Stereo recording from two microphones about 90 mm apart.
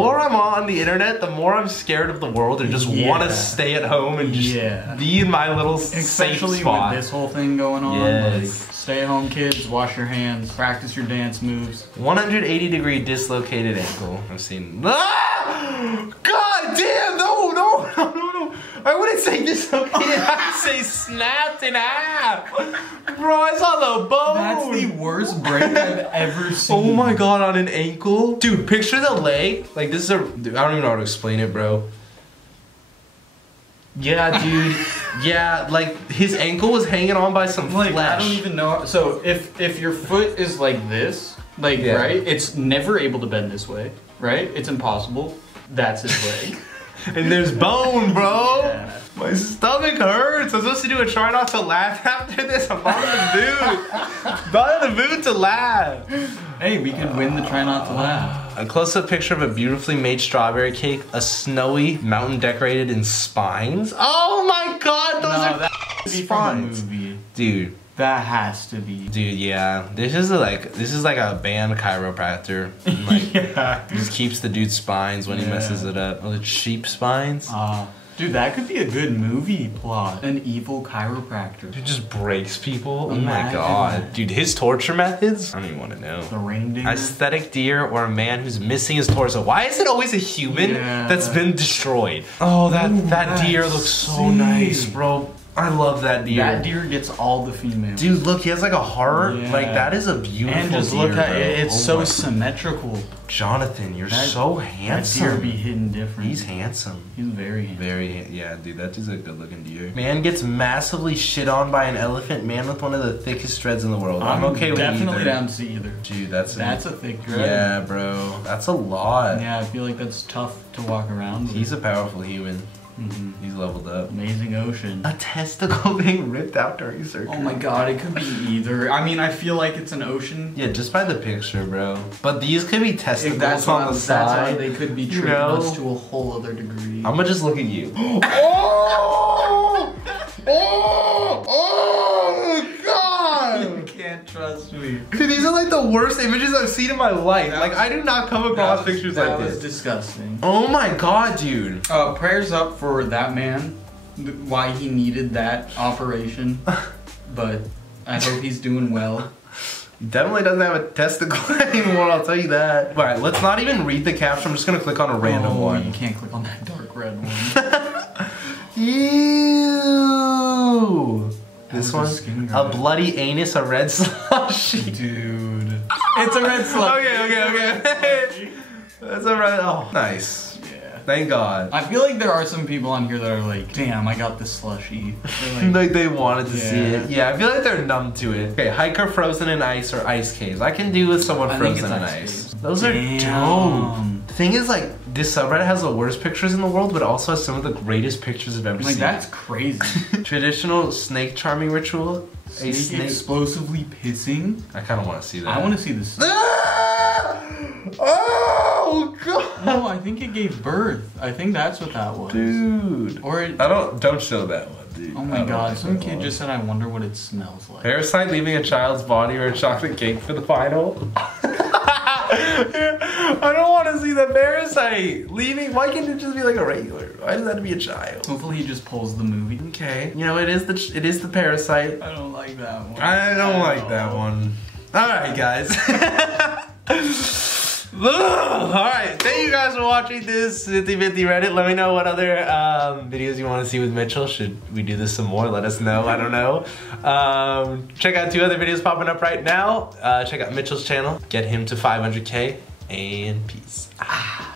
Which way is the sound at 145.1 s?
15° left (ahead or behind).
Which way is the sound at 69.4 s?
15° left (ahead or behind).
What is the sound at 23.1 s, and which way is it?
Speech, 15° left (ahead or behind).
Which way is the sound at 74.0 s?
15° left (ahead or behind).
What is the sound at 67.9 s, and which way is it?
Speech, 15° right (ahead or behind).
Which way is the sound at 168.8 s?
15° left (ahead or behind).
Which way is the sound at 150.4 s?
15° left (ahead or behind).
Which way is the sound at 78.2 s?
15° right (ahead or behind).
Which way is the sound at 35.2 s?
10° left (ahead or behind).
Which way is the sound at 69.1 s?
10° left (ahead or behind).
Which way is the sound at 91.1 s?
5° left (ahead or behind).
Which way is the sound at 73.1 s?
15° right (ahead or behind).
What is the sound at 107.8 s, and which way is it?
Speech, 20° left (ahead or behind).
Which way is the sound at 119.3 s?
15° right (ahead or behind).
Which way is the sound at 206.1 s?
15° left (ahead or behind).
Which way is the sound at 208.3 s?
15° left (ahead or behind).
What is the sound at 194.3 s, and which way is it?
Speech, 15° left (ahead or behind).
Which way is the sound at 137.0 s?
10° left (ahead or behind).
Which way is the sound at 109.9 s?
15° left (ahead or behind).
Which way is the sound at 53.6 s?
15° right (ahead or behind).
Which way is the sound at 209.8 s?
10° right (ahead or behind).